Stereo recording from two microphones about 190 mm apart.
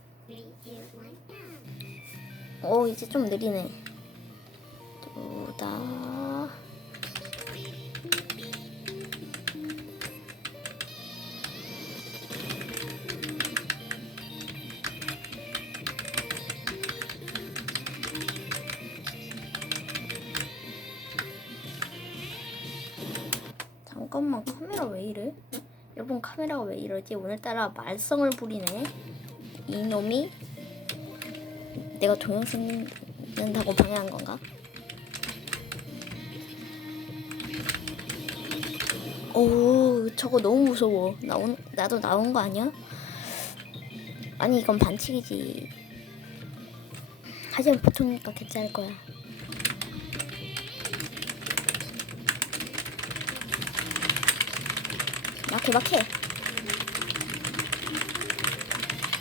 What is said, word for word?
오, 이제 좀 느리네. 두다. 잠깐만, 카메라 왜 이래? 여러분, 카메라가 왜 이러지? 오늘따라 말썽을 부리네. 이놈이 내가 동영상 찍는다고 방해한 건가? 오, 저거 너무 무서워. 나온, 나도 나온 거 아니야? 아니, 이건 반칙이지. 하지만 보통이니까 괜찮을 거야. 막해 막해.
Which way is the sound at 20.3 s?
Centre (ahead or behind).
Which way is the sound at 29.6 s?
25° left (ahead or behind).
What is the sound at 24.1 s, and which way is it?
Speech, 15° left (ahead or behind).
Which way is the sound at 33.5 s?
35° left (ahead or behind).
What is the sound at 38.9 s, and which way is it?
Cash register, centre (ahead or behind).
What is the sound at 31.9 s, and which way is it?
Speech, 30° left (ahead or behind).